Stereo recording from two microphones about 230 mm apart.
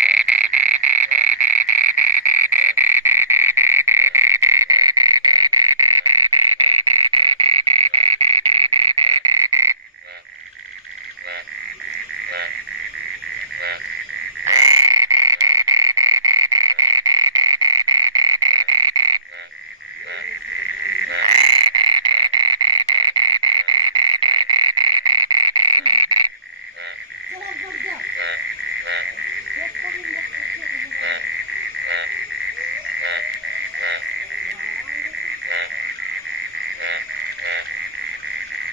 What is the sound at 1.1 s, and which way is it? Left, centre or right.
Music, centre.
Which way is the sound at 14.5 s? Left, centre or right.
Centre.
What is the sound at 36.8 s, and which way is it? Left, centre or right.
Frog, right.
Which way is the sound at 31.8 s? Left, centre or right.
Right.